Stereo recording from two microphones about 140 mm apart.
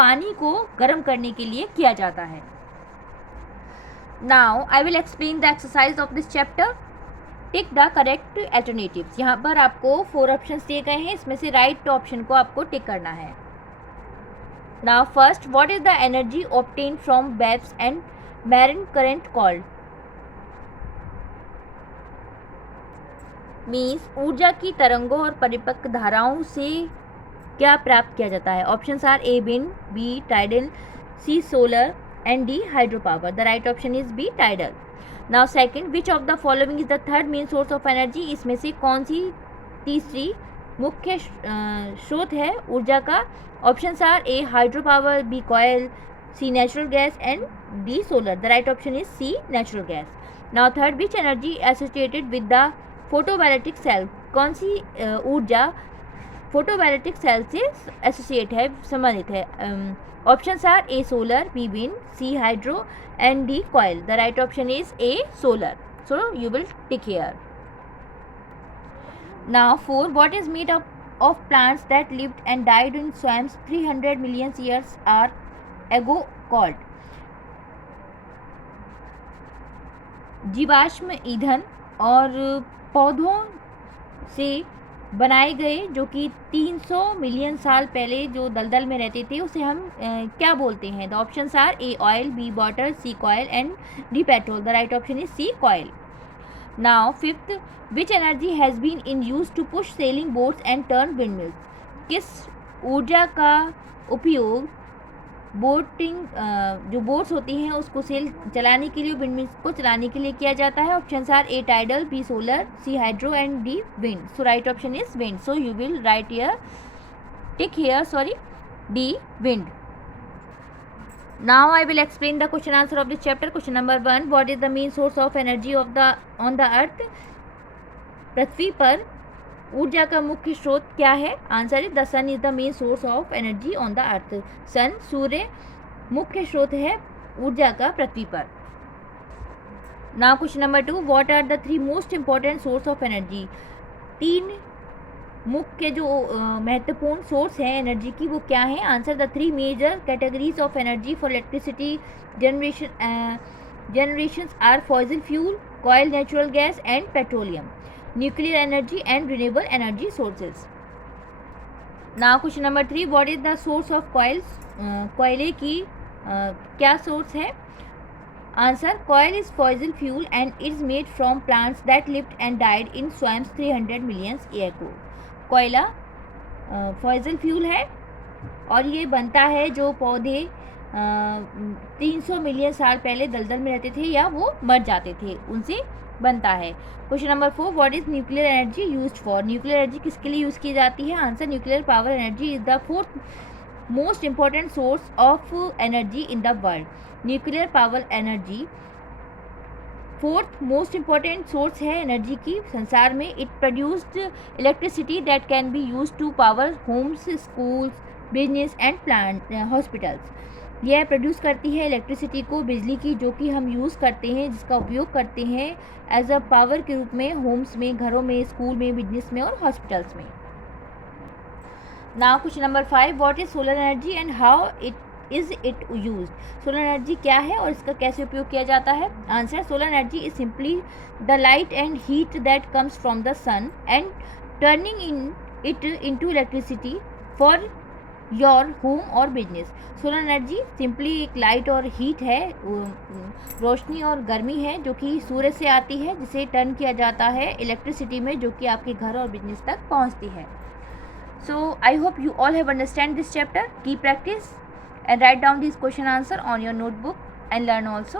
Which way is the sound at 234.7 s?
65° left (ahead or behind).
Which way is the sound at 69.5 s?
55° left (ahead or behind).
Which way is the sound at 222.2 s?
45° left (ahead or behind).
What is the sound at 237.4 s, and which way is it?
Speech, 70° left (ahead or behind).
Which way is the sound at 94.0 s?
65° left (ahead or behind).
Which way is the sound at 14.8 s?
45° left (ahead or behind).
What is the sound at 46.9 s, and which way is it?
A woman's voice, 65° left (ahead or behind).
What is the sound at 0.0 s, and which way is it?
A woman's voice, 55° left (ahead or behind).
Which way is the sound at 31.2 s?
70° left (ahead or behind).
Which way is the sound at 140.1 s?
45° left (ahead or behind).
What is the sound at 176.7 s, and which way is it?
A woman's voice, 65° left (ahead or behind).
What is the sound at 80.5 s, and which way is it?
A woman's voice, 45° left (ahead or behind).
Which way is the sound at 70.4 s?
55° left (ahead or behind).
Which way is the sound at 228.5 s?
40° left (ahead or behind).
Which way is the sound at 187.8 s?
65° left (ahead or behind).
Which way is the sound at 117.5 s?
40° left (ahead or behind).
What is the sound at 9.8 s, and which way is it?
A woman's voice, 65° left (ahead or behind).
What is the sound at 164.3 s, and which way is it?
A woman's voice, 60° left (ahead or behind).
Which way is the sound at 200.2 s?
65° left (ahead or behind).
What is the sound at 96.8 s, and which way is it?
A woman's voice, 40° left (ahead or behind).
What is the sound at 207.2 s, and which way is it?
A woman's voice, 80° left.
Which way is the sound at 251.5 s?
5° left (ahead or behind).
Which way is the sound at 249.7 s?
25° left (ahead or behind).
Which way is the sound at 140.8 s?
65° left (ahead or behind).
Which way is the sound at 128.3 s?
65° left (ahead or behind).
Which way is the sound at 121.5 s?
30° left (ahead or behind).